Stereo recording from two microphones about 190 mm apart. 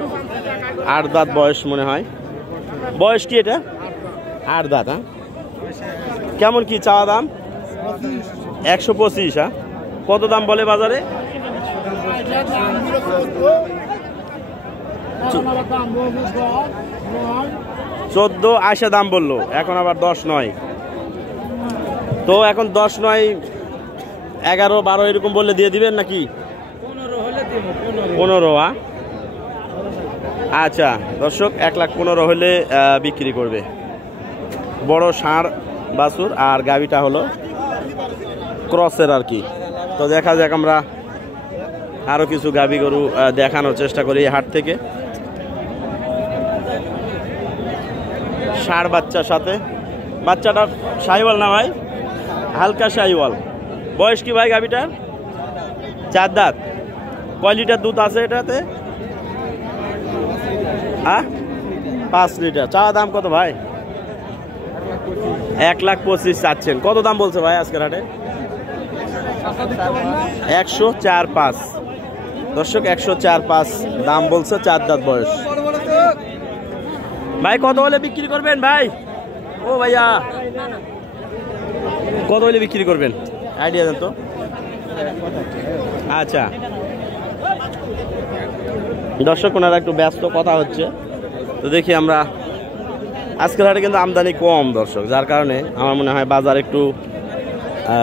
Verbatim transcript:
আট দাঁত বয়স মনে হয়। বয়স কি এটা? আট দাঁত। হ্যাঁ, কেমন কি চাওয়া দাম? একশো পঁচিশ। হ্যাঁ, কত দাম বলে বাজারে? চোদ্দ আশা দাম বললো, এখন আবার দশ নয়। তো এখন দশ নয় এগারো বারো এরকম বললে দিয়ে দিবেন নাকি? পনেরো। হ্যাঁ, আচ্ছা দর্শক, এক লাখ পনেরো হলে বিক্রি করবে। বড় ষাঁড় বাছুর, আর গাভিটা হলো ক্রসের আর কি। তো দেখা যাক, আমরা আরো কিছু গাভি গরু দেখানোর চেষ্টা করি হাট থেকে। ষাঁড় বাচ্চার সাথে, বাচ্চাটা শাহিওয়াল না ভাই? হালকা শাহিওয়াল। বয়স কি ভাই গাভিটার? চার দাঁত। কয় লিটার দুধ আছে এটাতে? হ্যাঁ, পাঁচ লিটার। চাওয়া দাম কত ভাই? এক লাখ পঁচিশ চাচ্ছেন। কত দাম বলছে ভাই আজকের হাটে? একশো চার পাঁচ। দর্শক, একশো চার পাঁচ দাম বলছে, চার দাঁত বয়স। ভাই কত হলে বিক্রি করবেন ভাই? ও ভাইয়া, কত হলে বিক্রি করবেন আইডিয়া দেন তো। আচ্ছা দর্শক, ওনারা একটু ব্যস্ত, কথা হচ্ছে। তো দেখি আমরা, আজকের হাটে কিন্তু আমদানি কম দর্শক, যার কারণে আমার মনে হয় বাজার একটু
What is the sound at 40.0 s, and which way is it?
Speech, 15° left (ahead or behind).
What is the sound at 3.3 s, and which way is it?
A man's voice, 15° left (ahead or behind).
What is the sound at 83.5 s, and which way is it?
A man's voice, 20° left (ahead or behind).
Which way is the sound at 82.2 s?
55° left (ahead or behind).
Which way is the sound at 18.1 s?
15° left (ahead or behind).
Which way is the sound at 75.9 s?
60° left (ahead or behind).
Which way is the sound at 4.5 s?
30° left (ahead or behind).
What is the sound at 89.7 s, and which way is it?
A man's voice, 15° right (ahead or behind).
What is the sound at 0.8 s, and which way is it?
Speech, 5° right (ahead or behind).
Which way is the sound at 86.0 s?
40° left (ahead or behind).